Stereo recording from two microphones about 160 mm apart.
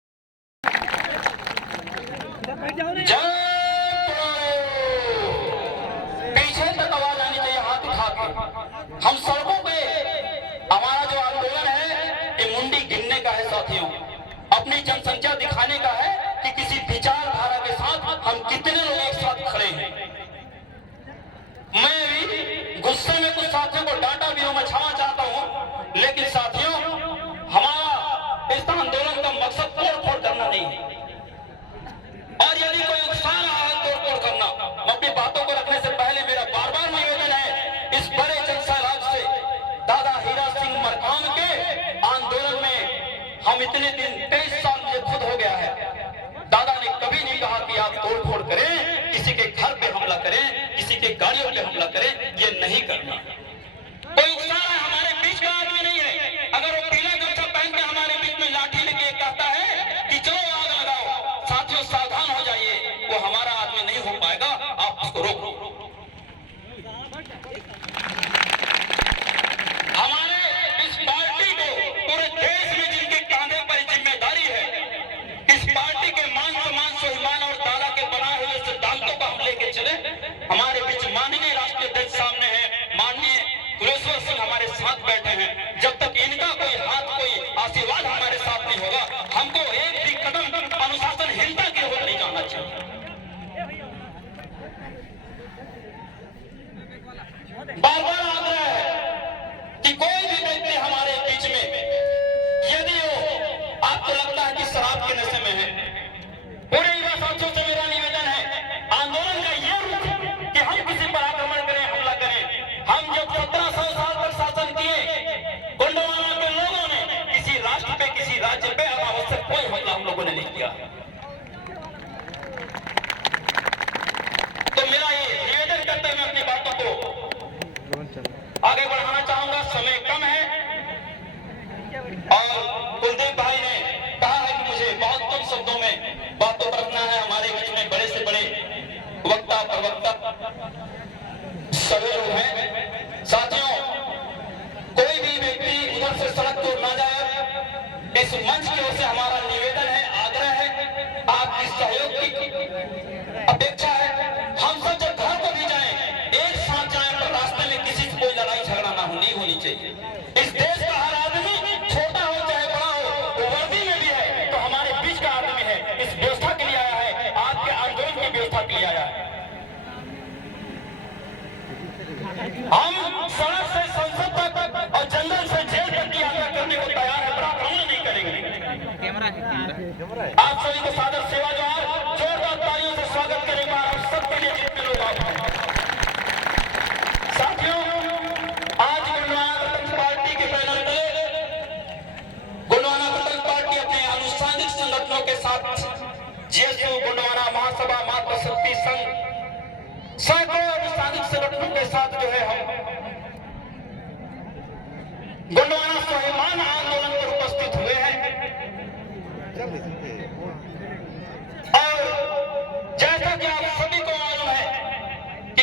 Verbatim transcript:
पीछे तक आवाज आनी चाहिए, हाथ उठा के। हम सड़कों पे हमारा जो आंदोलन है ये मुंडी गिनने का है साथियों, अपनी जनसंख्या दिखाने का है कि किसी विचारधारा के साथ हम कितने लोग एक साथ खड़े हैं। मैं भी गुस्से में कुछ साथियों को डांटा भी हूं, मैं क्षमा चाहता हूं, लेकिन साथियों हमारा इस आंदोलन का मकसद तोड़ फोड़ करना नहीं है। और यदि कोई उत्साह रहा है तोड़ फोड़ करना, मैं अपनी बातों को रखने से पहले मेरा बार बार निवेदन है इस बड़े जनसैलाब से दादा हीरा सिंह मरकाम के आंदोलन में हम इतने दिन तेईस साल मुझे खुद हो गया है, दादा ने कभी नहीं कहा कि आप तोड़ फोड़ करें, किसी के घर पे हमला करें, किसी के गाड़ियों पे हमला करें, ये नहीं करना। कोई उत्साह हमारे बीच का आदमी नहीं है, अगर वो पीला गमछा पहन के हमारे बीच में लाठी लेके कहता है कि चलो आग लगाओ, साथियों सावधान हो जाइए, वो हमारा आदमी नहीं हो पाएगा, आप उसको रोको। हमारे इस पार्टी को पूरे देश में जिनके कांधे पर जिम्मेदारी है, इस पार्टी के मान सम्मान स्वाभिमान और दादा के बनाए हुए सिद्धांतों को हम लेके चले। हमारे बीच माननीय राष्ट्रीय अध्यक्ष सामने है, माननीय कुलेश्वर सिंह हमारे साथ बैठे हैं। जब तक इनका कोई हाथ कोई आशीर्वाद हमारे साथ नहीं होगा, हमको एक भी कदम अनुशासनहीनता की ओर नहीं जाना चाहिए। बार बार आग्रह है कि कोई भी व्यक्ति हमारे बीच में यदि वो आपको लगता है कि शराब के नशे में है, पूरे युवा साथियों से मेरा निवेदन है, आंदोलन का ये रुख कि हम किसी पर आक्रमण करें, हमला करें। हम जब सत्रह सौ साल तक शासन किए, गोंडवाना के लोगों ने किसी राष्ट्र पे किसी राज्य पे अनावश्यक कोई हमला हम लोगों ने नहीं किया। तो मेरा ये निवेदन करते हुए अपनी बातों को आगे बढ़ाना चाहूंगा, समय कम है। और कुलदीप भाई ने कहा है कि मुझे बहुत कम शब्दों में बातों पर रखना है। हमारे बीच में बड़े से बड़े वक्ता प्रवक्ता सभी लोग हैं। साथियों कोई भी व्यक्ति उधर से सड़क तोड़ ना जाए, इस मंच की ओर से हमारा निवेदन है, आग्रह है, आपकी सहयोग की अपेक्षा है। हम सब जब घर को भी जाएं, एक साथ जाएं, पर रास्ते में किसी से कोई लड़ाई झगड़ा ना होनी होनी चाहिए। इस देश का हर आदमी छोटा हो चाहे बड़ा हो, वो वर्दी में भी है तो हमारे बीच का आदमी है। इस व्यवस्था के लिए आया है, आपके आंदोलन की व्यवस्था के लिए आया है। हम सड़क से संसद तक और जंगल से जेल तक की यात्रा करने को तैयार है, पर आक्रमण नहीं करेंगे। आप सभी को सादर सेवा जोहार, जोरदार तालियों से स्वागत करेंगे आप सबके लिए जितने लोग आप हैं। साथियों आज गोंडवाना गणतंत्र पार्टी के बैनर तले गोंडवाना गणतंत्र पार्टी अपने अनुसांगिक संगठनों के साथ जेएसयू गोंडवाना महासभा मातृशक्ति संघ सैकड़ों अनुसांगिक संगठनों के साथ जो है हम गोंडवाना स्वाभिमान आंदोलन पर उपस्थित हुए हैं। और जैसा कि आप सभी को मालूम है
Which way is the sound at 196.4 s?
60° left (ahead or behind).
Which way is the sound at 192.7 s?
25° left (ahead or behind).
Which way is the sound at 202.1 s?
60° left (ahead or behind).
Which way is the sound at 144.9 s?
30° left (ahead or behind).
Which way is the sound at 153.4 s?
25° left (ahead or behind).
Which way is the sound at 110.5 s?
30° left (ahead or behind).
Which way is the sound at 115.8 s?
35° left (ahead or behind).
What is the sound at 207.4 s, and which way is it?
Music, 25° left (ahead or behind).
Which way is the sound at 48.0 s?
30° left (ahead or behind).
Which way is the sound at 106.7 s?
30° left (ahead or behind).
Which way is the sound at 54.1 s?
40° left (ahead or behind).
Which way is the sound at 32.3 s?
25° left (ahead or behind).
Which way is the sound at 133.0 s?
45° left (ahead or behind).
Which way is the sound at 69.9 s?
35° left (ahead or behind).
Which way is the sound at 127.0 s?
55° right (ahead or behind).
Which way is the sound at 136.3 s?
25° left (ahead or behind).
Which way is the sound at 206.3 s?
25° left (ahead or behind).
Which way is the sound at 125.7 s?
25° left (ahead or behind).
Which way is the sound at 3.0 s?
30° left (ahead or behind).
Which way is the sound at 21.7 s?
30° left (ahead or behind).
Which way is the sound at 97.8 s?
25° left (ahead or behind).